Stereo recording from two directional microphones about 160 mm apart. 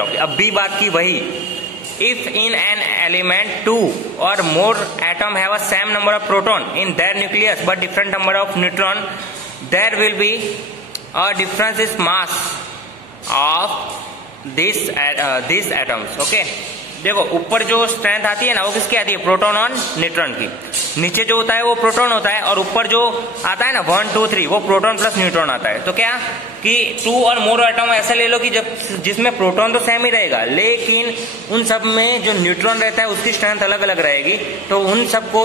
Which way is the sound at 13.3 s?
15° left (ahead or behind).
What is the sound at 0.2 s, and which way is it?
A man's voice, 20° left (ahead or behind).